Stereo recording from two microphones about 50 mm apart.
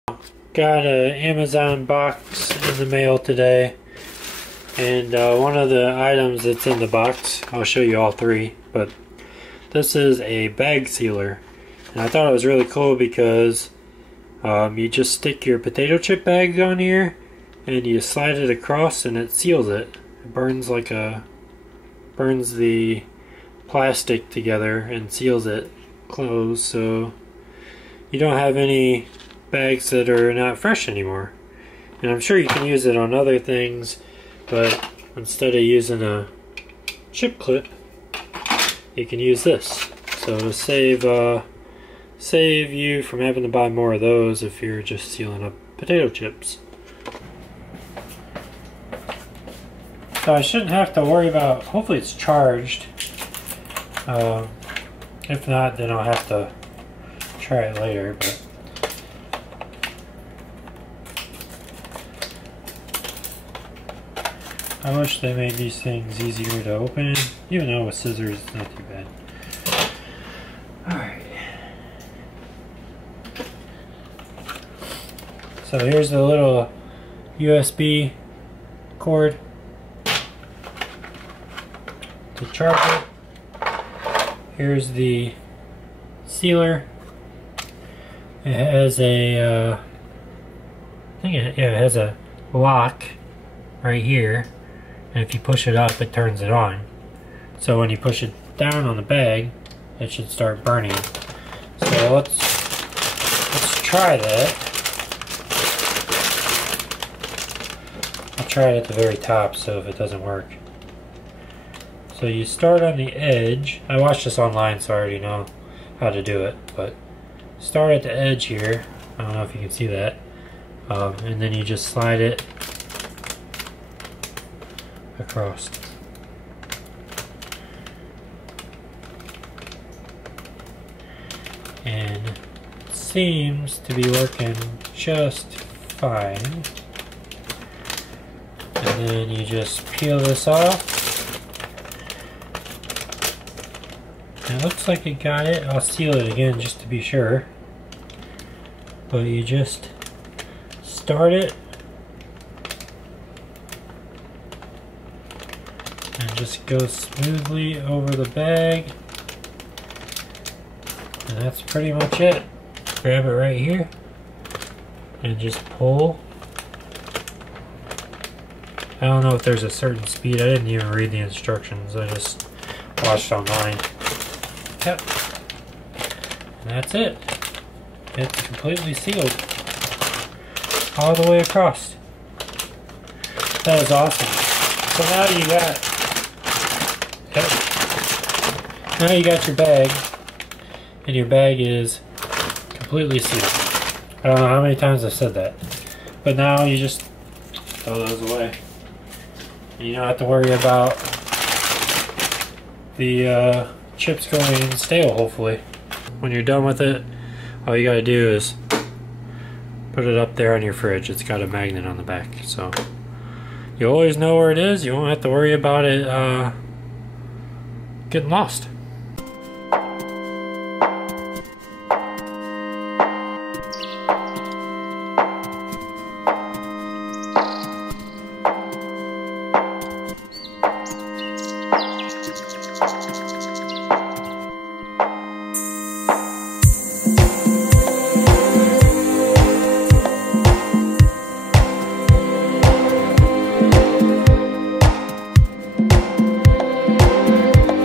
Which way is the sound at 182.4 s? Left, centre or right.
Centre.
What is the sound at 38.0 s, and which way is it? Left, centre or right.
Dishes, left.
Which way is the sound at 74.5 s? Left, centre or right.
Centre.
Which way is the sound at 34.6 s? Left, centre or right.
Left.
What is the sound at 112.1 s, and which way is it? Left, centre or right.
Speech, centre.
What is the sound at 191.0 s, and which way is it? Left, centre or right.
Speech, centre.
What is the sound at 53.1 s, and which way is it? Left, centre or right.
Typewriter, centre.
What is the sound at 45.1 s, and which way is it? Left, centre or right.
Speech, centre.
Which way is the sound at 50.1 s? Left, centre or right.
Centre.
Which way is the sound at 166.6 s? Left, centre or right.
Centre.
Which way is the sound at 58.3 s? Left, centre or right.
Centre.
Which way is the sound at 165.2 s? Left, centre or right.
Centre.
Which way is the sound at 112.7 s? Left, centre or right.
Centre.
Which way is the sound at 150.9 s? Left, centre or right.
Centre.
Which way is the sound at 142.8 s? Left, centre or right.
Centre.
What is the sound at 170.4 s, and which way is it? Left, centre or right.
Speech, centre.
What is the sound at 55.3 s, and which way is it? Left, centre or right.
Speech, centre.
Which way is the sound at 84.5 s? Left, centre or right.
Centre.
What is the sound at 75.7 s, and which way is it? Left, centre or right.
Speech, centre.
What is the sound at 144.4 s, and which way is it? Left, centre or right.
Speech, centre.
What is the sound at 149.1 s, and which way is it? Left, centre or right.
Speech, centre.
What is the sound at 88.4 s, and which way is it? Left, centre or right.
Speech, centre.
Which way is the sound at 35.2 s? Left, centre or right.
Centre.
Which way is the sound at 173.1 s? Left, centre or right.
Centre.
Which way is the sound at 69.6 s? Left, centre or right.
Centre.